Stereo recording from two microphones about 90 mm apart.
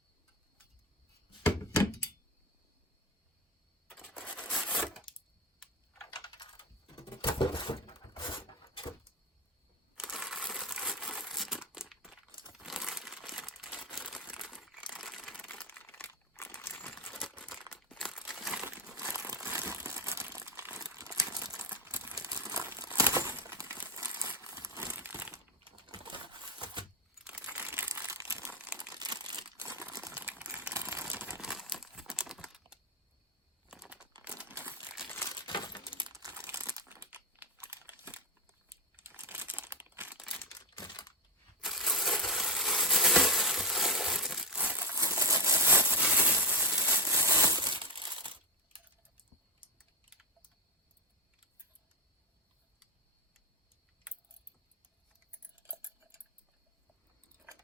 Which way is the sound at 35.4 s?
60° left (ahead or behind).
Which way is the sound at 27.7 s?
30° right (ahead or behind).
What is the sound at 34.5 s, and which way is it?
Crumpling, 25° right (ahead or behind).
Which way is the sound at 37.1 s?
20° right (ahead or behind).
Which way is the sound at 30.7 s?
30° right (ahead or behind).